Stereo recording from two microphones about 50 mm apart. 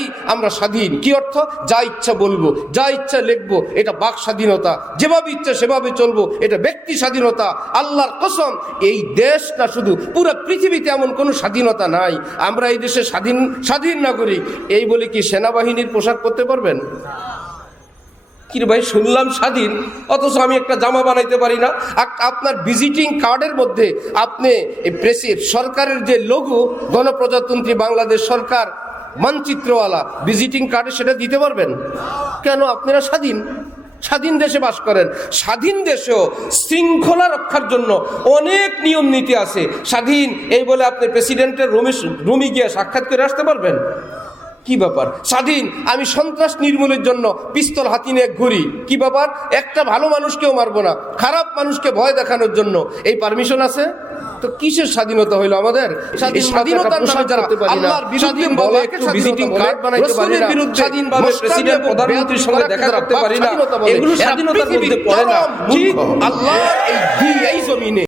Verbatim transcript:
আমরা স্বাধীন। কি অর্থ? যা ইচ্ছা বলবো, যা ইচ্ছা লিখবো, এটা বাক স্বাধীনতা। যেভাবে ইচ্ছা সেভাবে চলবো, এটা ব্যক্তি স্বাধীনতা। আল্লাহর কসম, এই দেশ না শুধু পুরো পৃথিবীতে এমন কোনো স্বাধীনতা নাই। আমরা এই দেশে স্বাধীন স্বাধীন নাগরিক এই বলে কি সেনাবাহিনীর পোশাক পরতে পারবেন? কি রে ভাই, শুনলাম স্বাধীন, অথচ আমি একটা জামা বানাইতে পারি না। আপনার ভিজিটিং কার্ডের মধ্যে আপনি প্রেসিড সরকারের যে লোগো, গণপ্রজাতন্ত্রী বাংলাদেশ সরকার মানচিত্রওয়ালা ভিজিটিং কার্ডে সেটা দিতে পারবেন? কেন? আপনারা স্বাধীন স্বাধীন দেশে বাস করেন। স্বাধীন দেশেও শৃঙ্খলা রক্ষার জন্য অনেক নিয়ম নীতি আছে। স্বাধীন এই বলে আপনি প্রেসিডেন্টের রুমে রুমে গিয়ে সাক্ষাৎ করে আসতে পারবেন? কি ব্যাপার? স্বাধীন আমি সন্ত্রাস নির্মূলের জন্য পিস্তল হাতি নিয়ে ঘুরি। কি ব্যাপার? একটা ভালো মানুষকেও মারবো না, খারাপ মানুষকে ভয় দেখানোর জন্য এই পারমিশন আছে? তো কিসের স্বাধীনতা হইলো আমাদের? স্বাধীনতার নামে যারা আল্লাহর বিরুদ্ধে বলে, একটু ভিজিটিং কার্ড বানাইতে পারি না, স্বাধীনভাবে প্রেসিডেন্ট প্রধানমন্ত্রীর সঙ্গে দেখা করতে পারি না, এগুলো স্বাধীনতার মধ্যে পড়ে না। আল্লাহর এই এই জমিনে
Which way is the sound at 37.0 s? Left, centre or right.
Centre.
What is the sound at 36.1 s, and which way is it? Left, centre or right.
A man's voice, centre.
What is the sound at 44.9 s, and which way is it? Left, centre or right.
A man's voice, centre.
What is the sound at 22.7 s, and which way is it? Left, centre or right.
A man's voice, centre.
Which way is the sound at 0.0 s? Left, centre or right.
Centre.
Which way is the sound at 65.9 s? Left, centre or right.
Centre.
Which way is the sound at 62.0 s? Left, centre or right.
Right.